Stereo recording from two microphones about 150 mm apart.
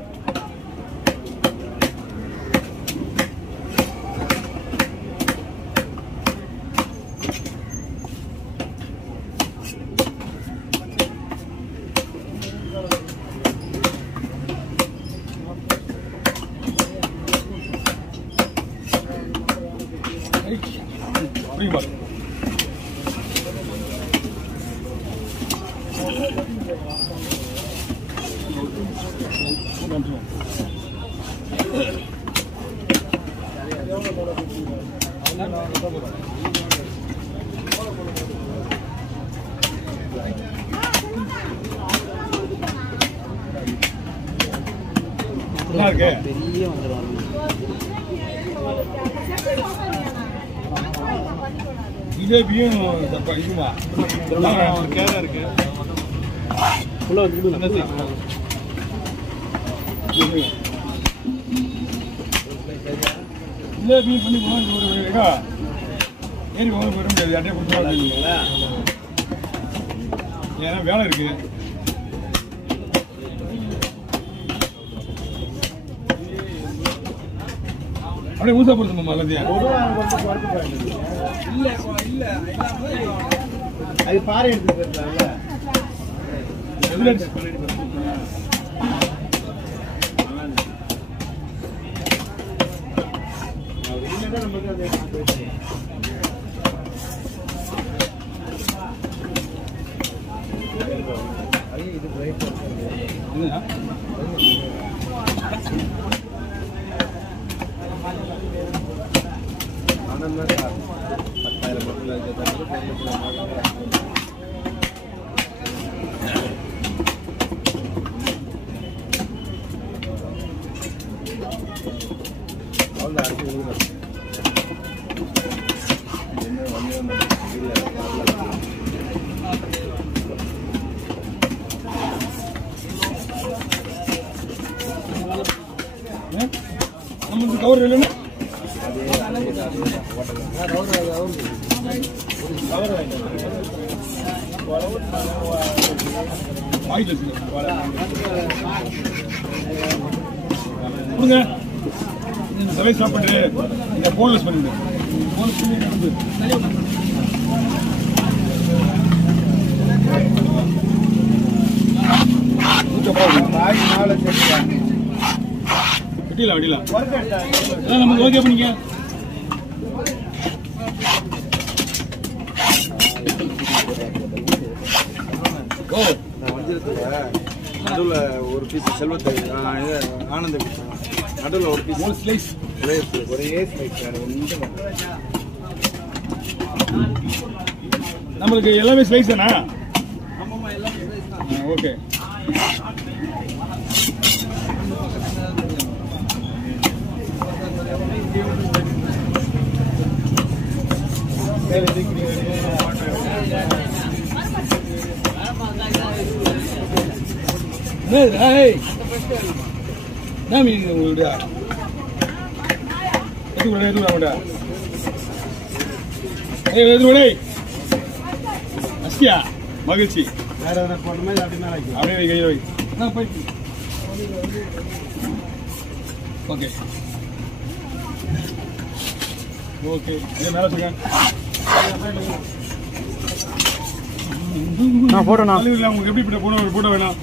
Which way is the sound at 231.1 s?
30° right (ahead or behind).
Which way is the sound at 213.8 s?
30° right (ahead or behind).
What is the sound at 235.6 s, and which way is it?
Speech, 50° right (ahead or behind).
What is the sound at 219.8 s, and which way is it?
Speech, 40° right (ahead or behind).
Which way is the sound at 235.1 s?
5° right (ahead or behind).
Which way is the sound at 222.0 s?
30° right (ahead or behind).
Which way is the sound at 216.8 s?
40° right (ahead or behind).